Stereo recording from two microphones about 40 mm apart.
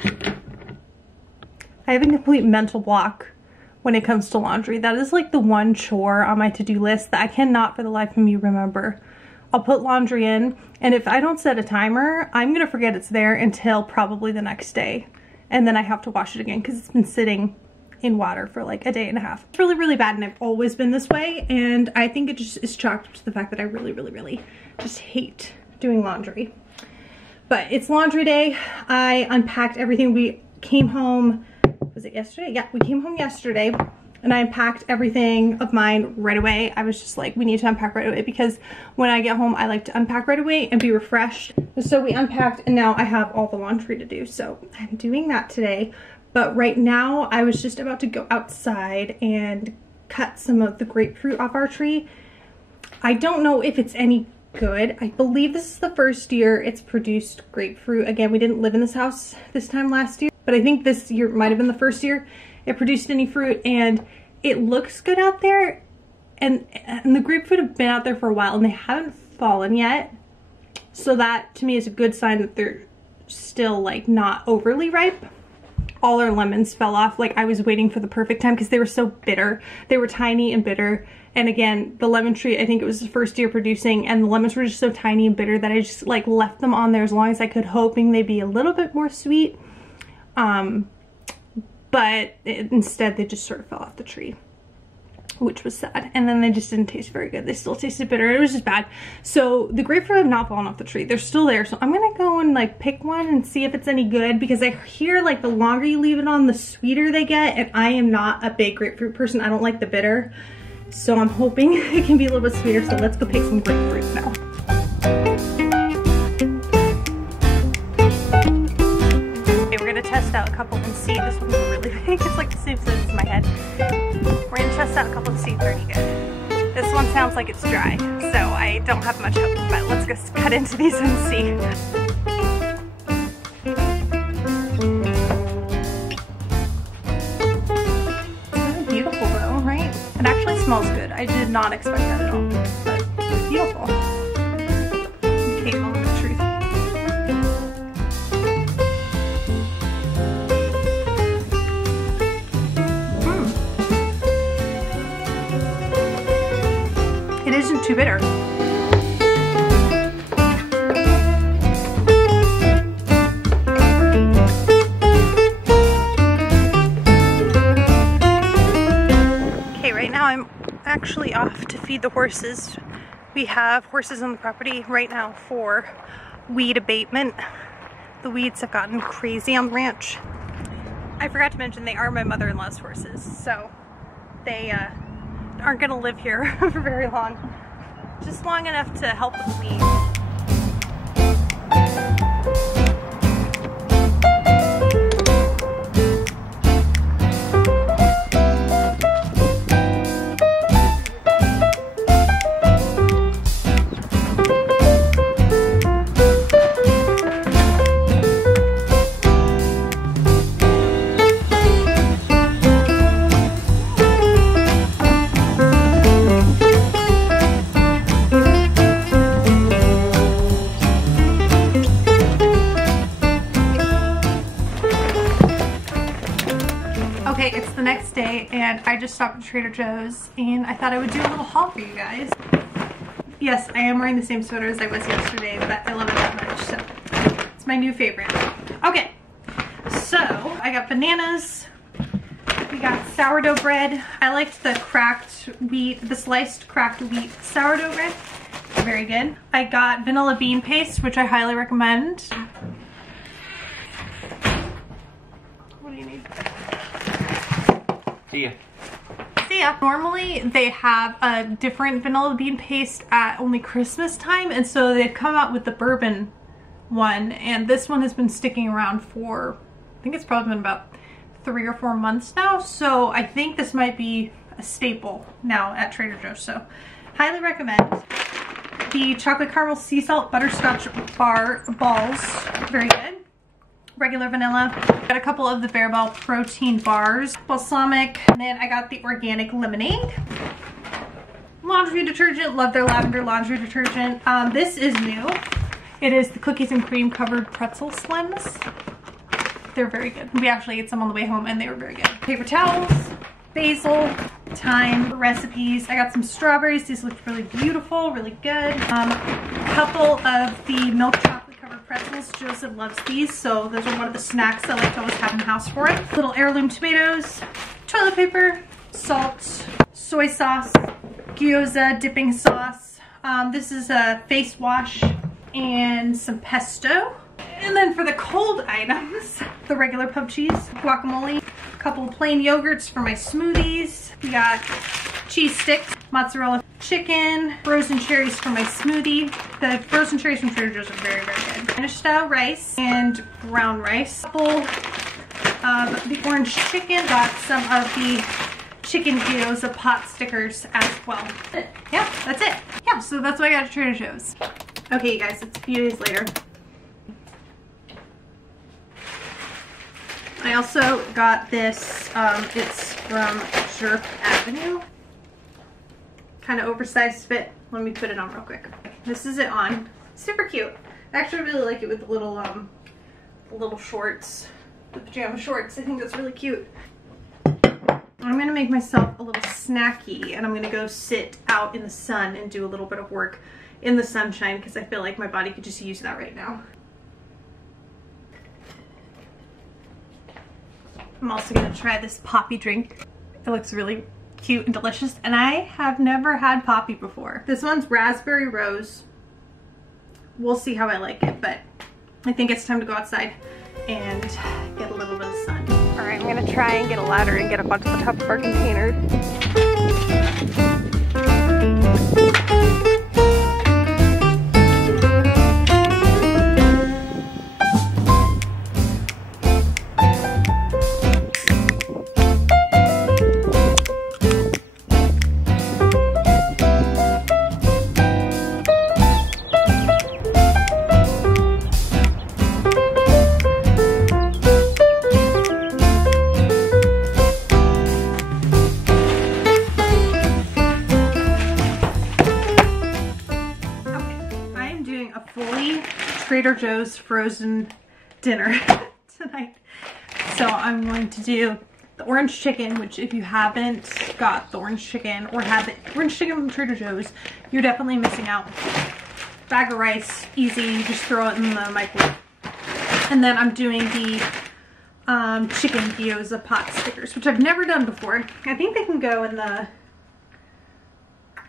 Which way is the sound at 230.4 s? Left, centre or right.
Centre.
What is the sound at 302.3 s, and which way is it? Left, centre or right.
Speech, centre.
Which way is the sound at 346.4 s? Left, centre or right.
Centre.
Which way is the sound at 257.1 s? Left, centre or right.
Left.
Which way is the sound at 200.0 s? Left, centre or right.
Left.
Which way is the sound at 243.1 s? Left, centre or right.
Centre.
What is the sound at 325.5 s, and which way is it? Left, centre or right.
Speech, left.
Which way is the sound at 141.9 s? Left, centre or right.
Centre.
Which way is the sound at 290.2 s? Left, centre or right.
Left.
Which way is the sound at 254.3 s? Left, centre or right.
Left.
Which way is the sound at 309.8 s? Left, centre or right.
Centre.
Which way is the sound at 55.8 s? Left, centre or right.
Left.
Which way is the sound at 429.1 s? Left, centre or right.
Right.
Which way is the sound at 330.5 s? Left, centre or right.
Centre.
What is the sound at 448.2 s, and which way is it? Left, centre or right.
A woman's voice, centre.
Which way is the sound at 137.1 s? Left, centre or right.
Centre.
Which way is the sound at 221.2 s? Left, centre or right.
Centre.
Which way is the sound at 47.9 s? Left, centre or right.
Centre.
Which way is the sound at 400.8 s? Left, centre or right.
Centre.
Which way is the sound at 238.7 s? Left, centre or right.
Centre.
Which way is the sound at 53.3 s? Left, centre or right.
Centre.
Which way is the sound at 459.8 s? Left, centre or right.
Centre.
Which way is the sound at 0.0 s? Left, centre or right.
Left.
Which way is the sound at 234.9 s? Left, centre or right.
Centre.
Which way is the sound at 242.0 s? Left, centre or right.
Left.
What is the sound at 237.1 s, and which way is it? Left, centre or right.
Thunk, left.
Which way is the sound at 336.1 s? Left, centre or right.
Centre.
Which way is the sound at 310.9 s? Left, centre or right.
Centre.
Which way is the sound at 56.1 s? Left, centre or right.
Centre.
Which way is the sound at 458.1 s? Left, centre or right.
Centre.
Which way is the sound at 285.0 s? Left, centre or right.
Centre.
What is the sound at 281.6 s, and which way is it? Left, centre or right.
A woman's voice, centre.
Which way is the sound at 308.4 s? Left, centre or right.
Left.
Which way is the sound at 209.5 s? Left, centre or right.
Left.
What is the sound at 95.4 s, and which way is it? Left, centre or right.
A woman's voice, centre.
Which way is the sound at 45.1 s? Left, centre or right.
Centre.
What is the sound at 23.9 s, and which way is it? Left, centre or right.
A woman's voice, centre.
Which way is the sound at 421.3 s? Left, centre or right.
Centre.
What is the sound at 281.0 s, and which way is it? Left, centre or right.
A woman's voice, left.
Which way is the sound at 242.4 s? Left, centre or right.
Left.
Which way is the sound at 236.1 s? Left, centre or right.
Centre.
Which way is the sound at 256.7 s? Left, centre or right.
Centre.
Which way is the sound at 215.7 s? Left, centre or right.
Centre.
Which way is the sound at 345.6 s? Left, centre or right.
Centre.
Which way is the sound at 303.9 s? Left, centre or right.
Left.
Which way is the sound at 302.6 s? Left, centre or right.
Left.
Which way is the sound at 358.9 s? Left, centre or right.
Right.